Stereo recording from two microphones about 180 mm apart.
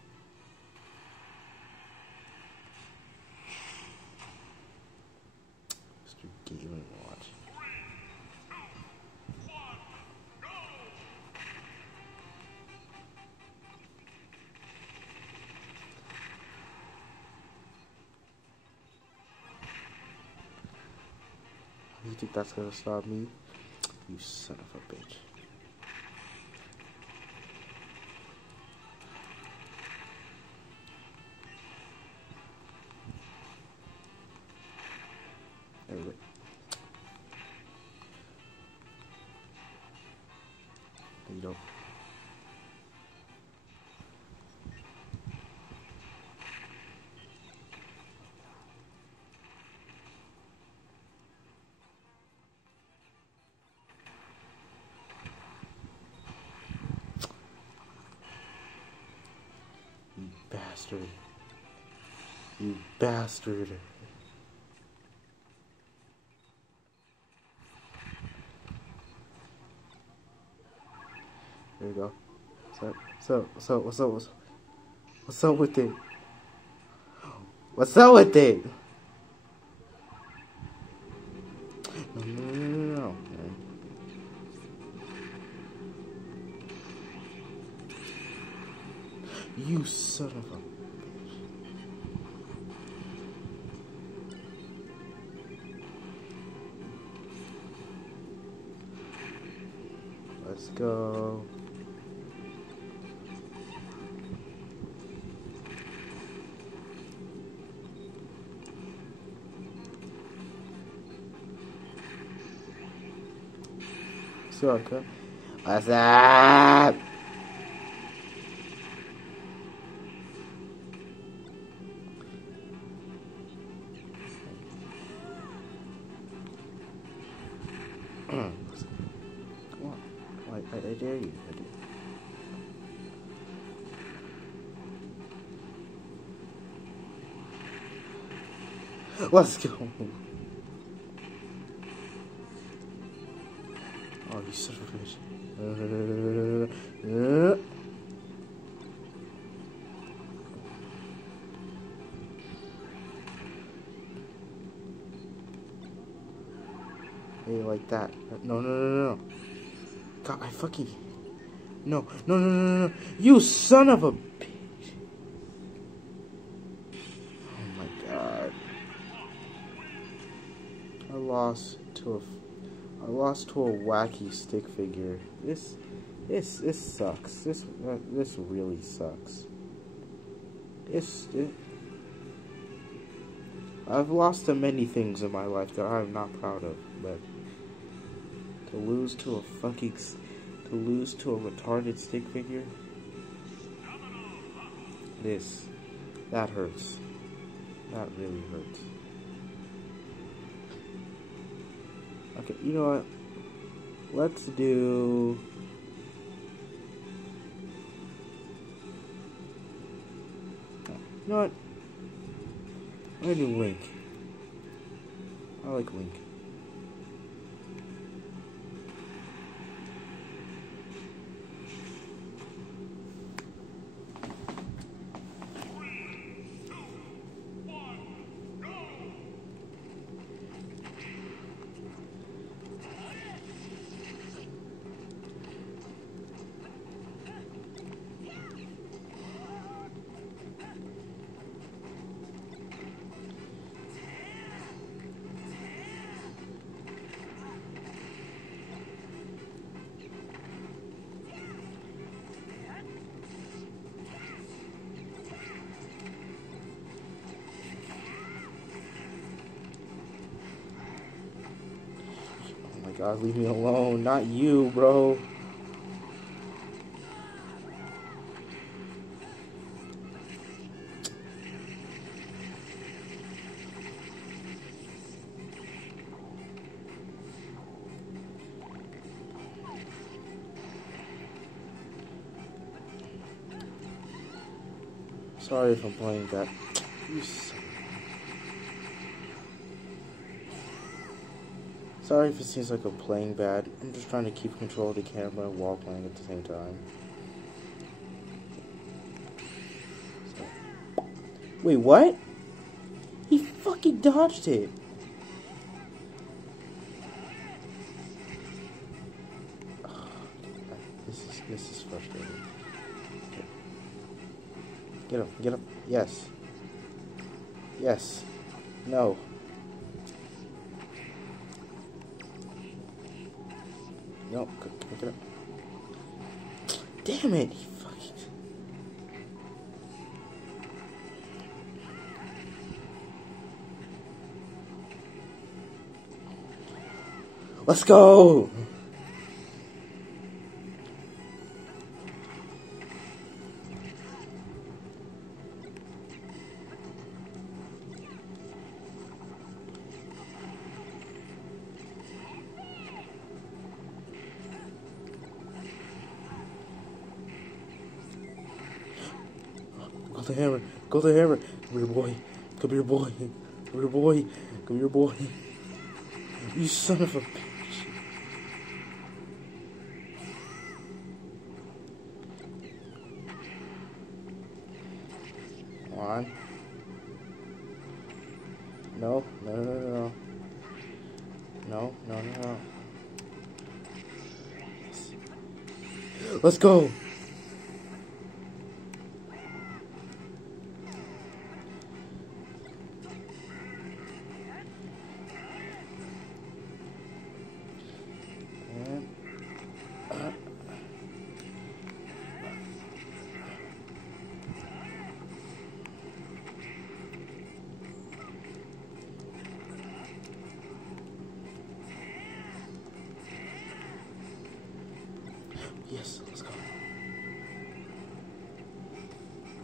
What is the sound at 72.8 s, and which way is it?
Speech, 15° left (ahead or behind).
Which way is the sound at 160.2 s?
5° left (ahead or behind).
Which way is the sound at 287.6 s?
20° right (ahead or behind).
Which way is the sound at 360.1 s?
Centre (ahead or behind).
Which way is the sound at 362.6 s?
Centre (ahead or behind).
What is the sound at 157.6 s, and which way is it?
Speech, 5° left (ahead or behind).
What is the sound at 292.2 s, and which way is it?
Speech, centre (ahead or behind).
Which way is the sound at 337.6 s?
Centre (ahead or behind).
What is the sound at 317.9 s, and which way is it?
Speech, centre (ahead or behind).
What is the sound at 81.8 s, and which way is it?
Livestock, 5° left (ahead or behind).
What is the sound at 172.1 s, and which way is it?
Speech, centre (ahead or behind).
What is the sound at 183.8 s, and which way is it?
A man's voice, 10° left (ahead or behind).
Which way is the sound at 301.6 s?
5° right (ahead or behind).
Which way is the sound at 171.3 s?
5° left (ahead or behind).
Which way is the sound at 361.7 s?
15° right (ahead or behind).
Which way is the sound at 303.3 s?
5° right (ahead or behind).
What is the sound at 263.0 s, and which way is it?
Speech, centre (ahead or behind).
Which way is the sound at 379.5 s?
Centre (ahead or behind).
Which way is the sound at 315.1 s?
Centre (ahead or behind).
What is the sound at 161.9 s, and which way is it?
Speech, centre (ahead or behind).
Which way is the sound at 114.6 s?
5° left (ahead or behind).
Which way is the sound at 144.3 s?
5° left (ahead or behind).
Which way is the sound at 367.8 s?
15° right (ahead or behind).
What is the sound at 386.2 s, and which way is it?
Speech, centre (ahead or behind).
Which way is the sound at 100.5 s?
5° left (ahead or behind).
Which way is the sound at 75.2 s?
5° left (ahead or behind).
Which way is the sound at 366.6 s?
Centre (ahead or behind).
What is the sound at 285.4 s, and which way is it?
A man's voice, 5° left (ahead or behind).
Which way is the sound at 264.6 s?
20° right (ahead or behind).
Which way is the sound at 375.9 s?
Centre (ahead or behind).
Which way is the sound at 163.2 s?
5° left (ahead or behind).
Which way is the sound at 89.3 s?
5° left (ahead or behind).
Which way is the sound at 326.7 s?
Centre (ahead or behind).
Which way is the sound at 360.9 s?
Centre (ahead or behind).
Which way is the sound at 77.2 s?
Centre (ahead or behind).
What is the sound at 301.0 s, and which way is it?
Music, 5° right (ahead or behind).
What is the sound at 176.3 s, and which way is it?
A man's voice, 10° left (ahead or behind).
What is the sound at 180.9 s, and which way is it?
A man's voice, 10° left (ahead or behind).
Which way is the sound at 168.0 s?
25° left (ahead or behind).